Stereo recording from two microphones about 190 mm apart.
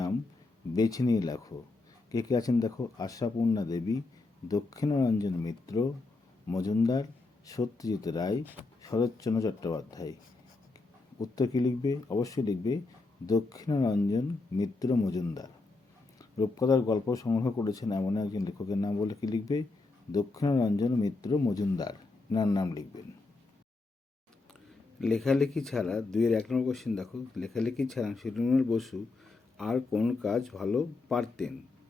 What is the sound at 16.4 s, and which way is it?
Speech, 20° left (ahead or behind).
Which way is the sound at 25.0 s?
Centre (ahead or behind).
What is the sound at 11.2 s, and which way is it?
Speech, 20° left (ahead or behind).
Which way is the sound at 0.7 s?
20° left (ahead or behind).